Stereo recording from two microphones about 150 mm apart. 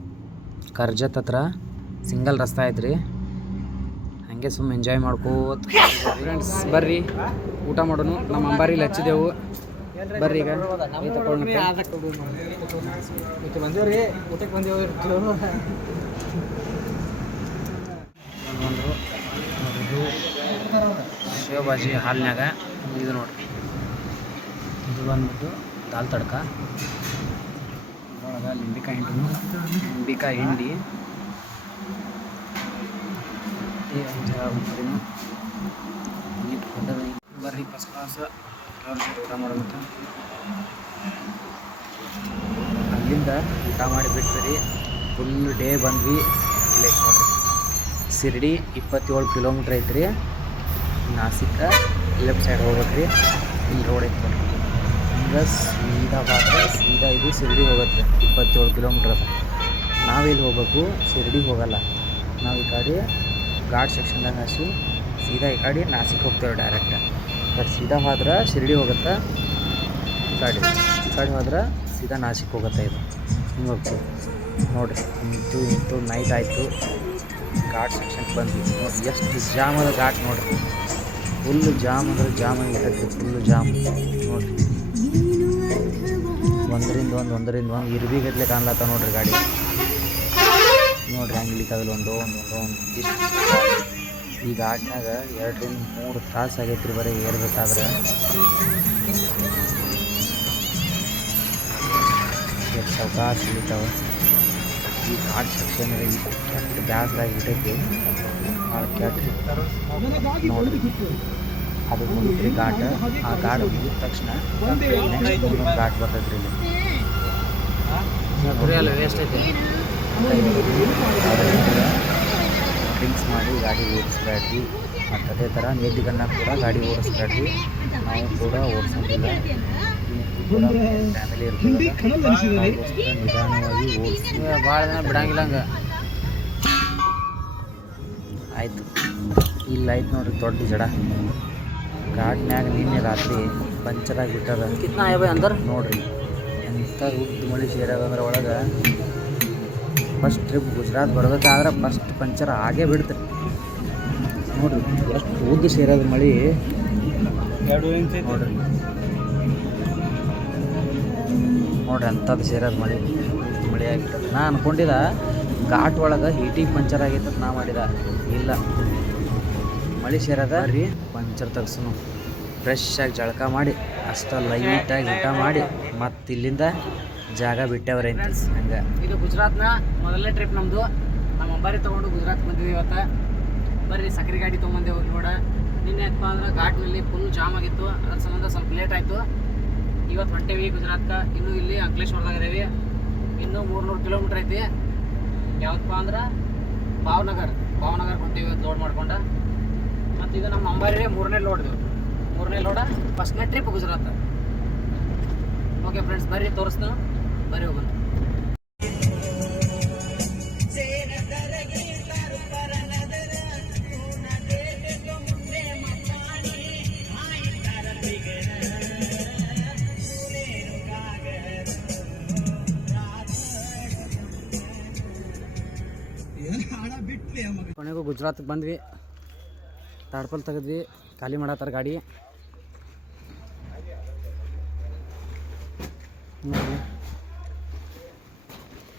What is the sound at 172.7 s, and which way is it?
A man's voice, centre (ahead or behind).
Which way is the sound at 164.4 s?
Centre (ahead or behind).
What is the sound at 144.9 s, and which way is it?
Speech, 15° left (ahead or behind).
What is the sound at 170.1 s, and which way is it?
A man's voice, centre (ahead or behind).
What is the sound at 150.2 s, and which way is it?
Speech, 10° left (ahead or behind).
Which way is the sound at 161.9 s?
5° right (ahead or behind).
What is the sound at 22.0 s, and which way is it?
Speech, 5° right (ahead or behind).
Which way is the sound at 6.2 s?
5° left (ahead or behind).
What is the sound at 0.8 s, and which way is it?
Speech, 10° right (ahead or behind).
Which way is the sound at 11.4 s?
65° right (ahead or behind).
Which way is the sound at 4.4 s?
10° right (ahead or behind).